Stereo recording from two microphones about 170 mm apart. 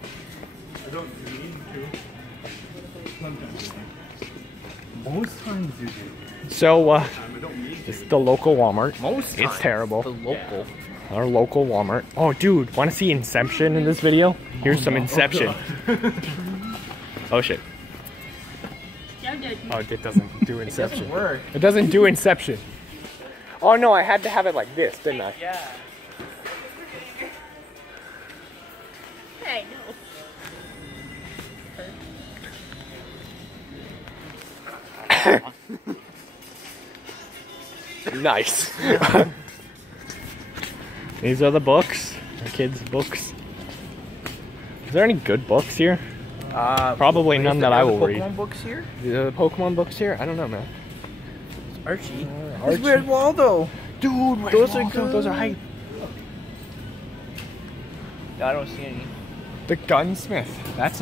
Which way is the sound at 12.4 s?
10° right (ahead or behind).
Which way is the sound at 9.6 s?
Centre (ahead or behind).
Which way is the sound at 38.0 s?
5° right (ahead or behind).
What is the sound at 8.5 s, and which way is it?
Speech, 20° left (ahead or behind).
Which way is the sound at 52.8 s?
10° right (ahead or behind).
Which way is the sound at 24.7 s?
20° right (ahead or behind).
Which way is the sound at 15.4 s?
10° left (ahead or behind).